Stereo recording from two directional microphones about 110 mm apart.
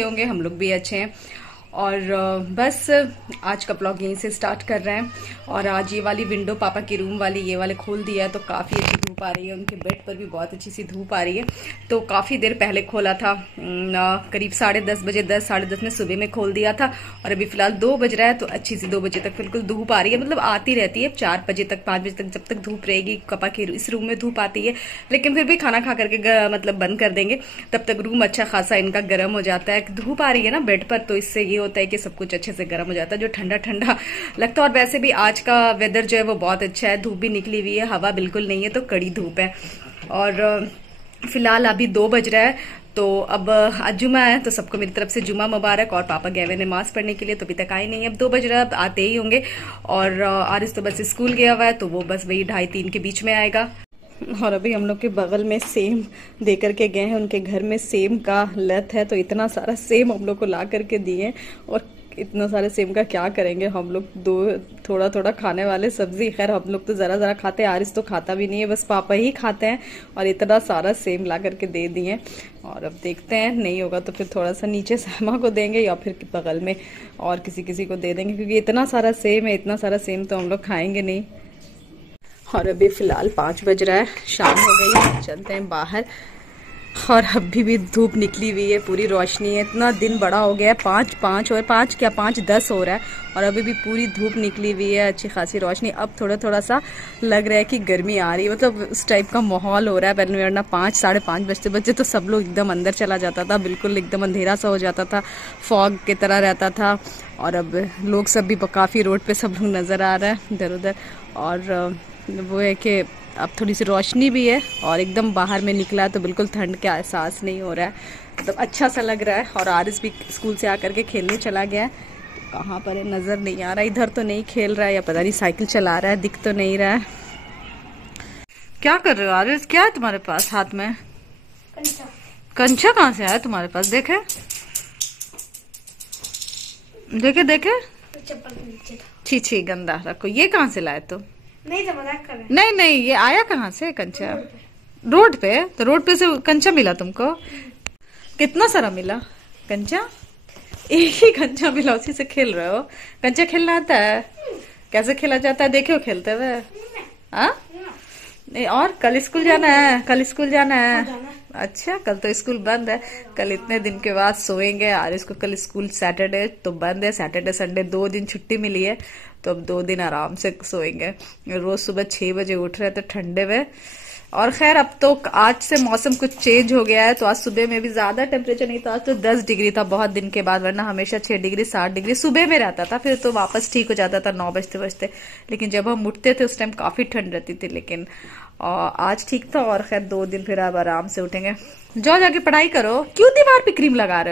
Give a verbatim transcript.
होंगे, हम लोग भी अच्छे हैं। और बस आज का ब्लॉग यहीं से स्टार्ट कर रहे हैं। और आज ये वाली विंडो पापा की रूम वाली ये वाले खोल दिया है तो काफ़ी अच्छी धूप आ रही है। उनके बेड पर भी बहुत अच्छी सी धूप आ रही है। तो काफ़ी देर पहले खोला था, करीब साढ़े दस बजे, दस साढ़े दस में सुबह में खोल दिया था। और अभी फिलहाल दो बज रहा है तो अच्छी सी दो बजे तक बिल्कुल धूप आ रही है। मतलब आती रहती है चार बजे तक, पाँच बजे तक जब तक धूप रहेगी पापा की इस रूम में धूप आती है। लेकिन फिर भी खाना खा करके मतलब बंद कर देंगे, तब तक रूम अच्छा खासा इनका गर्म हो जाता है। धूप आ रही है ना बेड पर, तो इससे ये होता है कि सब कुछ अच्छे से गर्म हो जाता है, जो ठंडा ठंडा लगता है। और वैसे भी आज का वेदर जो है वो बहुत अच्छा है, धूप भी निकली हुई है, हवा बिल्कुल नहीं है, तो कड़ी धूप है। और फिलहाल अभी दो बज रहा है तो अब आज जुमा है, तो सबको मेरी तरफ से जुमा मुबारक। और पापा गए हुए नमाज पढ़ने के लिए तो अभी तक आए नहीं, अब दो बज रहा है, अब आते ही होंगे। और आरिस तो बस स्कूल गया हुआ है तो वो बस वही ढाई तीन के बीच में आएगा। और अभी हम लोग के बगल में सेम दे करके गए हैं, उनके घर में सेम का लत है तो इतना सारा सेम हम लोग को ला करके दिए। और इतना सारे सेम का क्या करेंगे हम लोग, दो थोड़ा थोड़ा खाने वाले सब्जी। खैर हम लोग तो ज़रा ज़रा खाते हैं, आरिस तो खाता भी नहीं है, बस पापा ही खाते हैं। और इतना सारा सेम ला करके दे दिए। और अब देखते हैं, नहीं होगा तो फिर थोड़ा सा नीचे सहमा को देंगे या फिर बगल में और किसी किसी को दे देंगे, क्योंकि इतना सारा सेम है, इतना सारा सेम तो हम लोग खाएंगे नहीं। और अभी फ़िलहाल पाँच बज रहा है, शाम हो गई है, चलते हैं बाहर। और अभी भी धूप निकली हुई है, पूरी रोशनी है। इतना दिन बड़ा हो गया है, पाँच पाँच और पाँच क्या पाँच दस हो रहा है और अभी भी पूरी धूप निकली हुई है, अच्छी खासी रोशनी। अब थोड़ा थोड़ा सा लग रहा है कि गर्मी आ रही है, मतलब उस टाइप का माहौल हो रहा है। पहले वरना पाँच साढ़े पाँच बजते बजते तो सब लोग एकदम अंदर चला जाता था, बिल्कुल एकदम अंधेरा सा हो जाता था, फॉग की तरह रहता था। और अब लोग सब भी काफ़ी रोड पर सब लोग नज़र आ रहा है इधर उधर। और वो है कि अब थोड़ी सी रोशनी भी है और एकदम बाहर में निकला तो बिल्कुल ठंड का एहसास नहीं हो रहा है, मतलब अच्छा सा लग रहा है। और आरिस भी स्कूल से आकर के खेलने चला गया है, कहाँ पर है नज़र नहीं आ रहा, इधर तो नहीं खेल रहा है या पता नहीं साइकिल चला रहा है, दिख तो नहीं रहा है। क्या कर रहे हो आरिस, क्या है तुम्हारे पास हाथ में? कंचा। कंचा कहाँ से आया तुम्हारे पास? देखे देखे देखे, छी छी गंदा, रखो। ये कहाँ से लाए तो? नहीं तो मजाक कर रहे हैं। नहीं नहीं, ये आया कहाँ से कंचा? रोड पे। तो रोड पे से कंचा मिला तुमको? कितना सारा मिला कंचा? एक ही कंचा मिला, उसी से खेल रहे हो? कंचा खेलना आता है? कैसे खेला जाता है देखे हो खेलते हुए? हाँ नहीं। और कल स्कूल जाना है? कल स्कूल जाना है? अच्छा, कल तो स्कूल बंद है, कल इतने दिन के बाद सोएंगे। और इसको कल स्कूल सैटरडे तो बंद है, सैटरडे संडे दो दिन छुट्टी मिली है तो अब दो दिन आराम से सोएंगे। रोज सुबह छह बजे उठ रहे थे ठंडे में। और खैर अब तो आज से मौसम कुछ चेंज हो गया है, तो आज सुबह में भी ज्यादा टेम्परेचर नहीं था, आज तो दस डिग्री था बहुत दिन के बाद, वरना हमेशा छह डिग्री सात डिग्री सुबह में रहता था, फिर तो वापस ठीक हो जाता था नौ बजते बजते। लेकिन जब हम उठते थे उस टाइम काफी ठंड रहती थी, लेकिन आज ठीक था। और खैर दो दिन फिर अब आराम से उठेंगे। जाओ जाके पढ़ाई करो। क्यों दीवार पे क्रीम लगा रहे हो?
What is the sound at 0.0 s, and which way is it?
A man's voice, 5° left (ahead or behind).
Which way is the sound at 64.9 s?
10° left (ahead or behind).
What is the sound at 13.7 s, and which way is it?
Speech, 20° left (ahead or behind).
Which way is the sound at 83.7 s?
5° left (ahead or behind).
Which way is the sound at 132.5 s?
10° left (ahead or behind).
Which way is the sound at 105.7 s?
5° right (ahead or behind).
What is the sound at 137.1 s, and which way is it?
A woman's voice, centre (ahead or behind).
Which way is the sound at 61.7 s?
15° left (ahead or behind).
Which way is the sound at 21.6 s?
10° left (ahead or behind).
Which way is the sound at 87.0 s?
10° left (ahead or behind).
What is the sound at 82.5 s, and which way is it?
A woman's voice, 10° left (ahead or behind).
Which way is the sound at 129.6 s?
10° left (ahead or behind).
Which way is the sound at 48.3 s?
5° left (ahead or behind).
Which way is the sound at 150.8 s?
5° left (ahead or behind).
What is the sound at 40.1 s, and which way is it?
Speech, 20° left (ahead or behind).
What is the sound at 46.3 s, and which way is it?
A woman's voice, 5° left (ahead or behind).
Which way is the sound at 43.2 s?
15° left (ahead or behind).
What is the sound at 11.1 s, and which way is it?
Speech, 15° left (ahead or behind).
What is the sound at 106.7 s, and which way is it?
A woman's voice, 15° left (ahead or behind).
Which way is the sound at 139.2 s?
5° left (ahead or behind).